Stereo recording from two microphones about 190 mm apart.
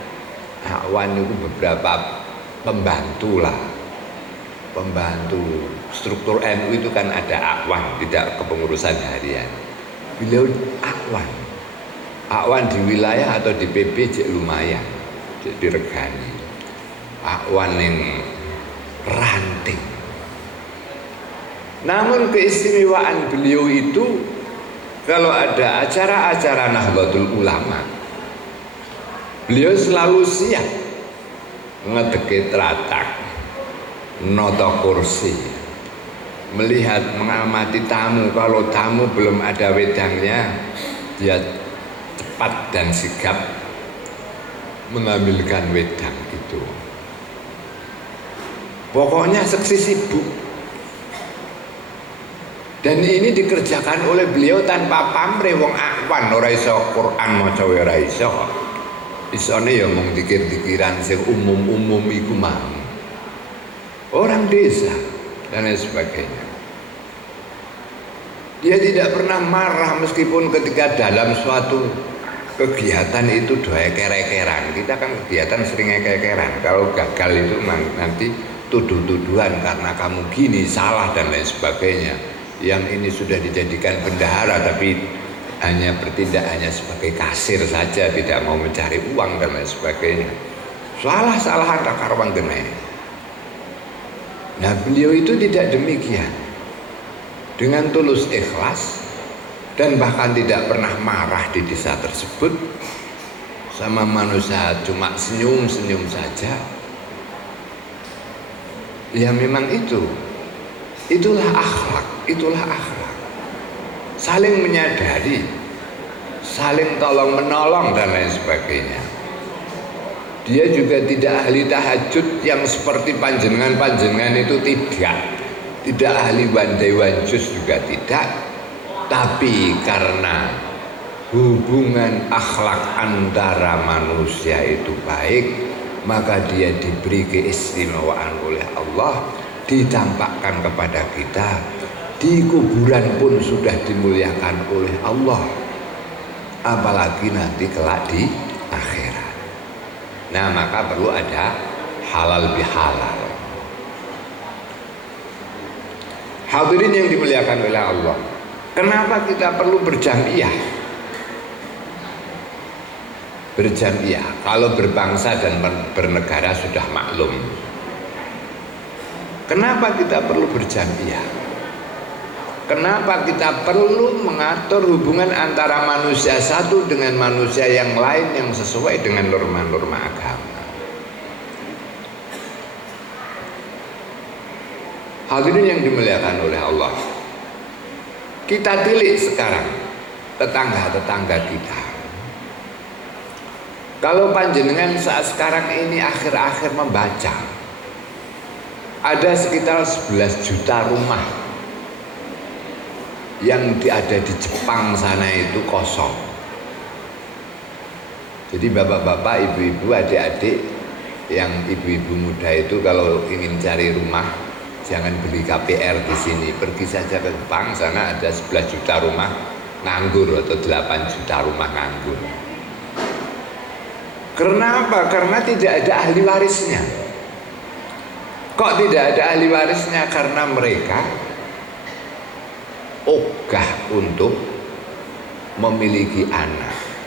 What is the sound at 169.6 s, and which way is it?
A man's voice, 5° left (ahead or behind).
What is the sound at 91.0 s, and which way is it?
A man's voice, 25° left (ahead or behind).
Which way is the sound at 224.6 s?
5° left (ahead or behind).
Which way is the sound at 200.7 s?
15° left (ahead or behind).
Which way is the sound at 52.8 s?
5° left (ahead or behind).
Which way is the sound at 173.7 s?
25° left (ahead or behind).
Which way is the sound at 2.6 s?
20° left (ahead or behind).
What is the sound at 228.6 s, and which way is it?
A man's voice, 5° left (ahead or behind).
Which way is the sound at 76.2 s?
20° left (ahead or behind).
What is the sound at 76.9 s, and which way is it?
A man's voice, 5° left (ahead or behind).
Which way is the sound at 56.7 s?
20° left (ahead or behind).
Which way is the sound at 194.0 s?
5° left (ahead or behind).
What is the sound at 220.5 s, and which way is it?
Speech, 10° left (ahead or behind).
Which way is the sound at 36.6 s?
5° left (ahead or behind).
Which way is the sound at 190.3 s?
10° left (ahead or behind).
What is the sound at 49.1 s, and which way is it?
A man's voice, 5° left (ahead or behind).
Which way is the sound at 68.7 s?
5° left (ahead or behind).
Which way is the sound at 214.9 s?
5° left (ahead or behind).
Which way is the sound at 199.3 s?
5° left (ahead or behind).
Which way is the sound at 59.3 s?
5° left (ahead or behind).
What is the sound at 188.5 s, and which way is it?
A man's voice, 5° left (ahead or behind).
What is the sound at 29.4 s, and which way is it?
A man's voice, 5° left (ahead or behind).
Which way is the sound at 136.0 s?
25° left (ahead or behind).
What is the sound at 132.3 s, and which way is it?
A man's voice, 5° left (ahead or behind).